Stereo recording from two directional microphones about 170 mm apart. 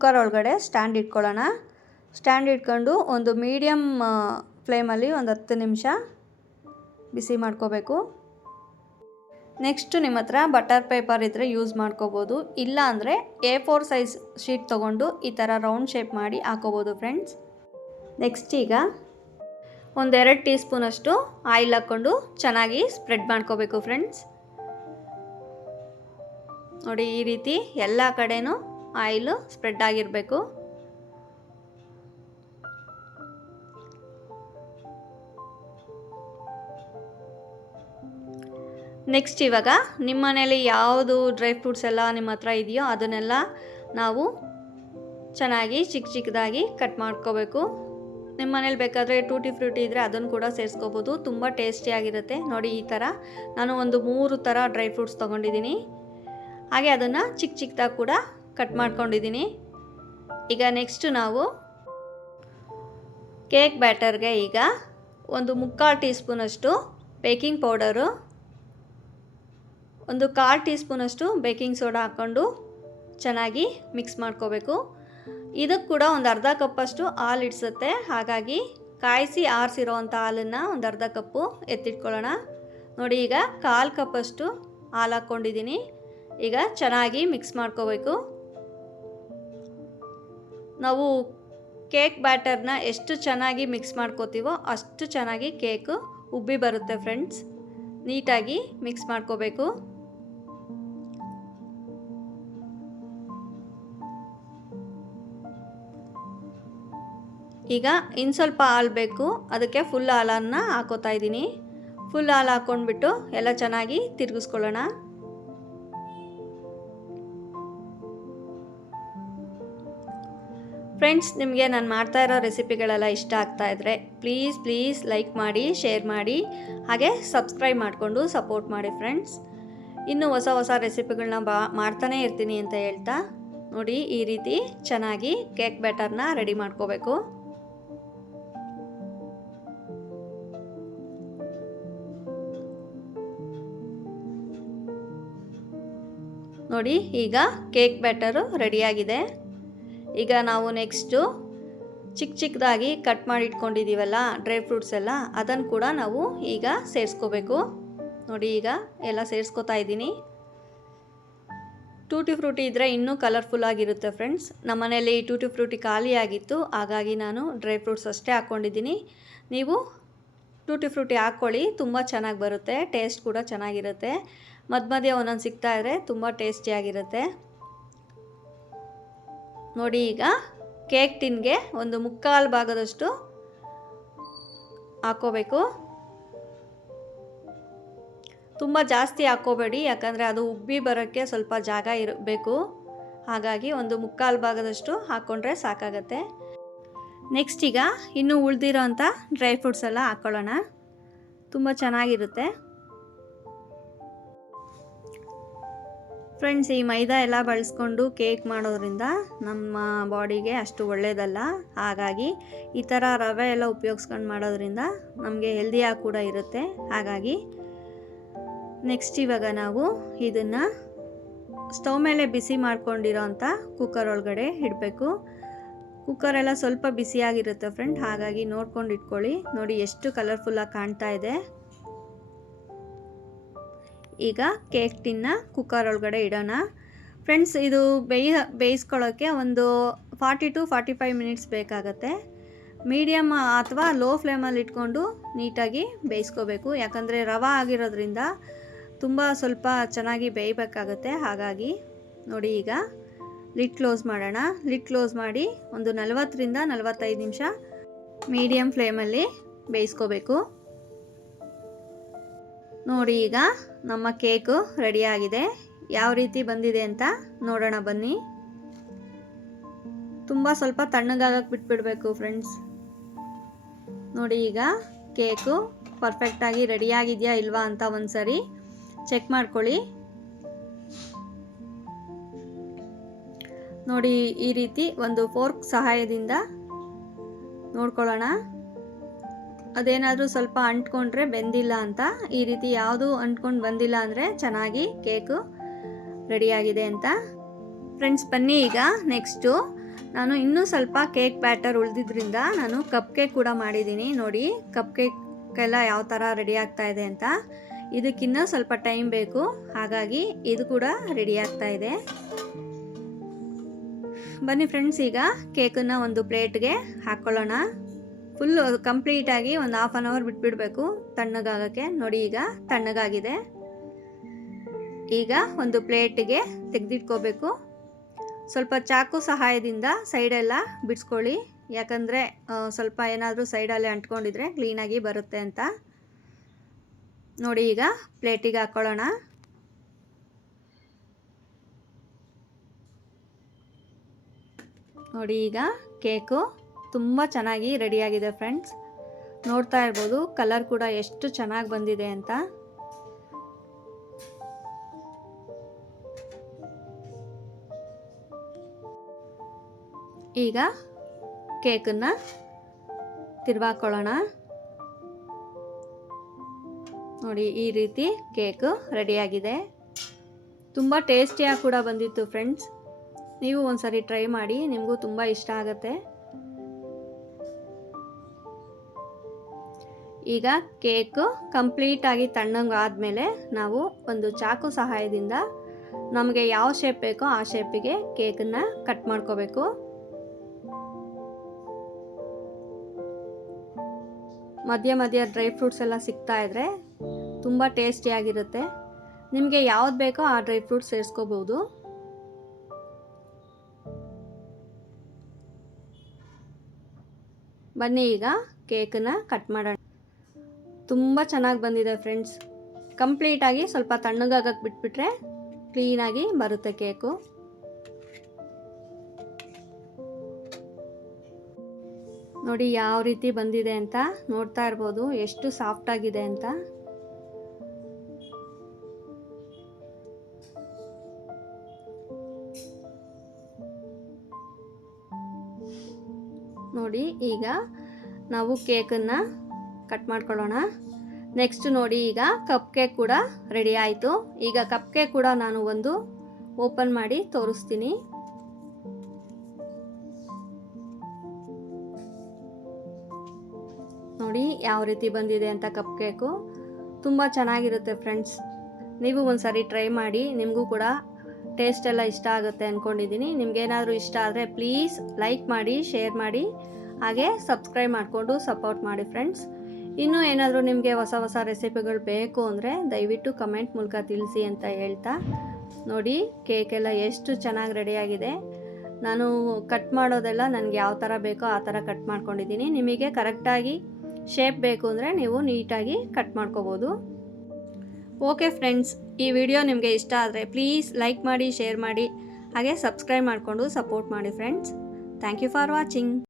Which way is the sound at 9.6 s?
Centre (ahead or behind).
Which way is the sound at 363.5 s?
15° right (ahead or behind).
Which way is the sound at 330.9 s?
15° right (ahead or behind).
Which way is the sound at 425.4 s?
15° right (ahead or behind).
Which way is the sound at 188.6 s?
Centre (ahead or behind).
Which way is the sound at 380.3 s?
15° right (ahead or behind).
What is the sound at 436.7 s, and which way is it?
A woman's voice, 15° right (ahead or behind).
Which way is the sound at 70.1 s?
5° left (ahead or behind).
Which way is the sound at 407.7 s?
20° right (ahead or behind).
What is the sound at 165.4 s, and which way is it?
Speech, centre (ahead or behind).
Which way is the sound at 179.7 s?
Centre (ahead or behind).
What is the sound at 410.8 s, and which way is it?
A woman's voice, 25° right (ahead or behind).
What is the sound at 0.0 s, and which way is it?
A woman's voice, 5° left (ahead or behind).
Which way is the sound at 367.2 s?
10° right (ahead or behind).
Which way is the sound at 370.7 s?
10° right (ahead or behind).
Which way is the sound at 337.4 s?
20° right (ahead or behind).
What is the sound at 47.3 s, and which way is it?
A woman's voice, 5° left (ahead or behind).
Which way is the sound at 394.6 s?
20° right (ahead or behind).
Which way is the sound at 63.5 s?
5° left (ahead or behind).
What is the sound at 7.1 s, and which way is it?
A woman's voice, 10° left (ahead or behind).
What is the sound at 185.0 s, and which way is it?
Speech, centre (ahead or behind).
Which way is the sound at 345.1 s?
10° right (ahead or behind).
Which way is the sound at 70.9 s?
5° left (ahead or behind).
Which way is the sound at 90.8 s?
Centre (ahead or behind).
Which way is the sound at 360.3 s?
10° right (ahead or behind).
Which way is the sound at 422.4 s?
15° right (ahead or behind).